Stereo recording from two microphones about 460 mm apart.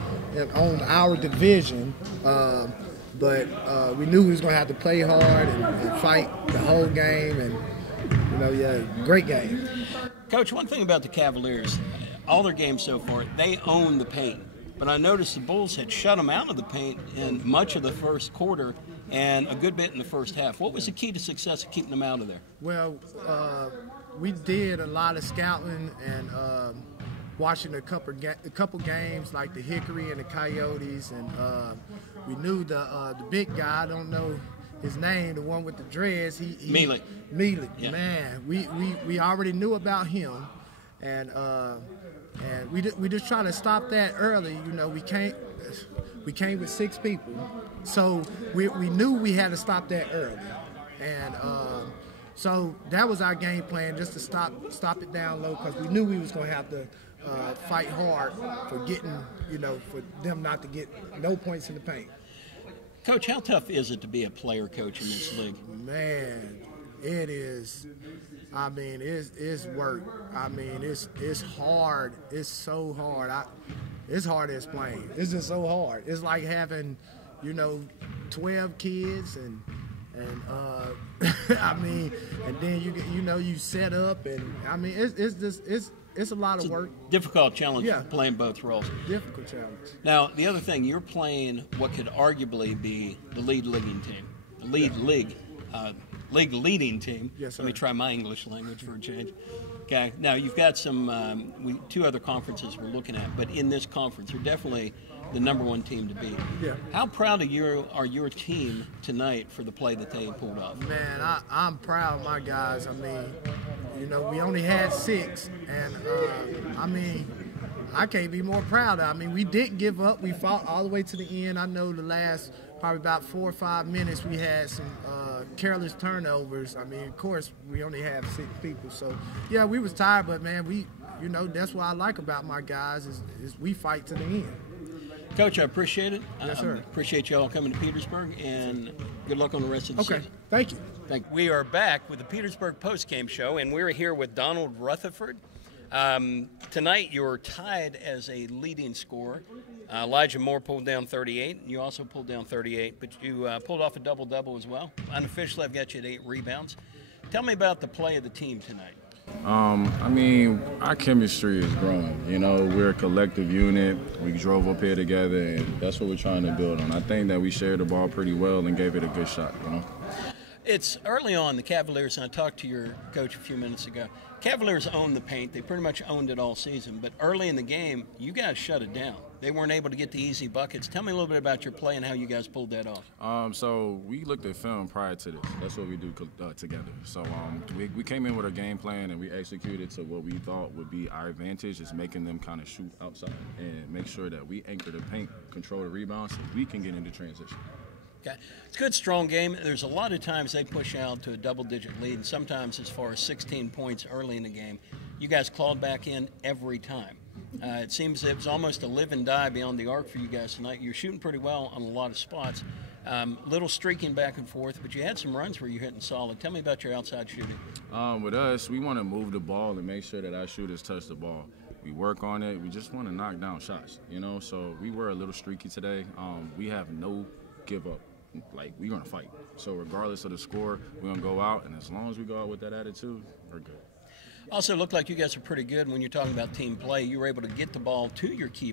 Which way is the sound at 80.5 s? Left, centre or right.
Right.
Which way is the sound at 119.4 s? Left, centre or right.
Right.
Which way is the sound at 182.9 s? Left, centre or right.
Right.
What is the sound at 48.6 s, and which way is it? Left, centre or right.
A man's voice, right.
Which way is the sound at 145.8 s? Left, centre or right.
Left.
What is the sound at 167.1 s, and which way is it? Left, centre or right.
Speech, right.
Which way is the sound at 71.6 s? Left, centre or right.
Right.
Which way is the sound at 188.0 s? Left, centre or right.
Right.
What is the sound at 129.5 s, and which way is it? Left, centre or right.
A man's voice, right.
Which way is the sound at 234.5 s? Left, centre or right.
Left.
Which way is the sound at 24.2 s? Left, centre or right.
Right.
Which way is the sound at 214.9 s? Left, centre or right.
Left.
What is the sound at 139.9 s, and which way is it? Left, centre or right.
Speech, centre.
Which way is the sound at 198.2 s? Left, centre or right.
Left.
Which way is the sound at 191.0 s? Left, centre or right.
Right.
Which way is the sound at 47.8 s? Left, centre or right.
Right.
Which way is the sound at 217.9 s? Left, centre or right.
Right.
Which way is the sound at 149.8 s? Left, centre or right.
Left.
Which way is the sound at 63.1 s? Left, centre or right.
Left.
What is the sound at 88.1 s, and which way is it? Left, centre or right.
Speech, left.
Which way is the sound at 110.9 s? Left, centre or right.
Right.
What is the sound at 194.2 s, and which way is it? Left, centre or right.
Speech, right.